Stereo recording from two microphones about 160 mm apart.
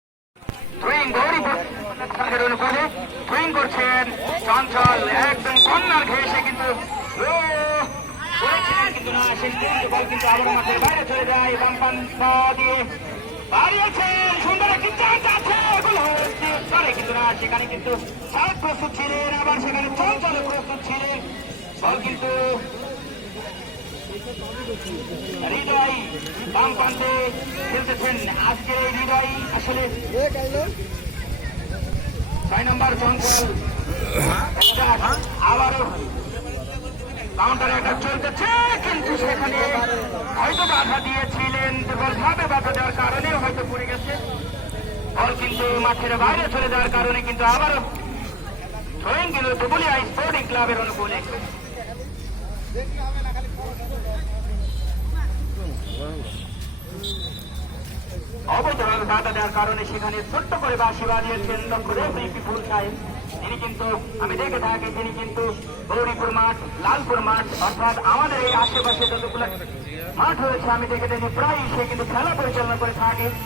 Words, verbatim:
করছেন চঞ্চল একদম কর্নার ঘেসে কিন্তু কিন্তু না শেষ পর্যন্ত বল কিন্তু আবার মাঠের বাইরে চলে যায় বামপান দিয়ে বাড়িয়েছেন সুন্দর একটি চান্স আছে করে কিন্তু না সেখানে কিন্তু সাহেব প্রস্তুত ছিলেন আবার সেখানে চঞ্চল প্রস্তুত ছিলেন বল কিন্তু হৃদয় বাম প্রান্তে খেলতেছেন আজকে হৃদয় আসলে ছয় নম্বর চঞ্চল আবারও কাউন্টার একটা চলতেছে কিন্তু সেখানে হয়তো বাধা দিয়েছিলেন দুর্বলভাবে বাধা দেওয়ার কারণে হয়তো পড়ে গেছে বল কিন্তু মাঠের বাইরে চলে যাওয়ার কারণে কিন্তু আবারও থ্রোয়িং গেল দুবুলিয়া স্পোর্টিং ক্লাবের অনুকূলে অবৈধভাবে বাধা দেওয়ার কারণে সেখানে ছোট্ট করে বাঁশি বাজিয়েছেন দক্ষ রেফারি বিপুল সাহেব তিনি কিন্তু আমি দেখে থাকি তিনি কিন্তু গৌরীপুর মাঠ লালপুর মাঠ অর্থাৎ আমাদের এই আশেপাশে যতগুলো মাঠ রয়েছে আমি দেখে থাকি প্রায় সে কিন্তু খেলা পরিচালনা করে থাকে।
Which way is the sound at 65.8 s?
20° left (ahead or behind).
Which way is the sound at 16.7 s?
40° left (ahead or behind).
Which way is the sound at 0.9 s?
15° left (ahead or behind).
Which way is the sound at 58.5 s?
20° left (ahead or behind).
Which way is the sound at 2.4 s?
10° left (ahead or behind).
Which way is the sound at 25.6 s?
40° left (ahead or behind).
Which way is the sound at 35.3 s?
40° left (ahead or behind).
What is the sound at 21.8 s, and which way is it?
Speech, 45° left (ahead or behind).